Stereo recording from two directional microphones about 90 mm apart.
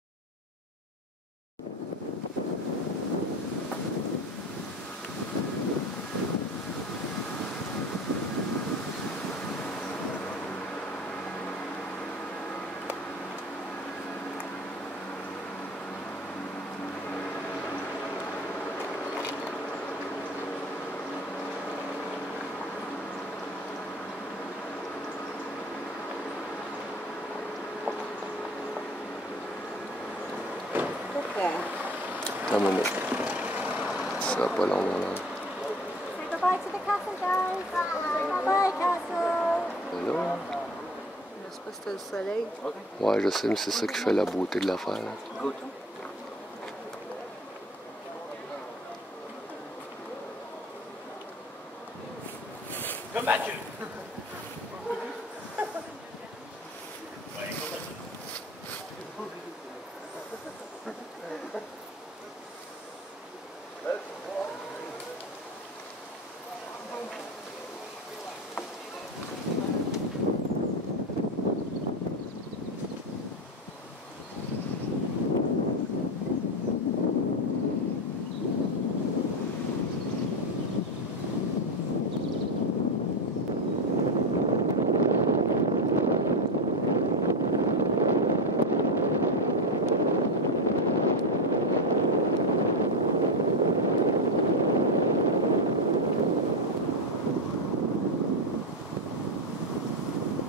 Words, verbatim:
Come on, what's up along the line? Say goodbye to the castle, guys. Bye bye, castle. Hello. C'est parce que c'est le soleil. Ouais, je sais, mais c'est ça qui fait la beauté de l'affaire. Good. Come back here.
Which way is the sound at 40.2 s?
10° left (ahead or behind).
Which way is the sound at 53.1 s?
20° right (ahead or behind).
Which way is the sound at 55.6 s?
15° right (ahead or behind).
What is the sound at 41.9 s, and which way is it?
Speech, 10° left (ahead or behind).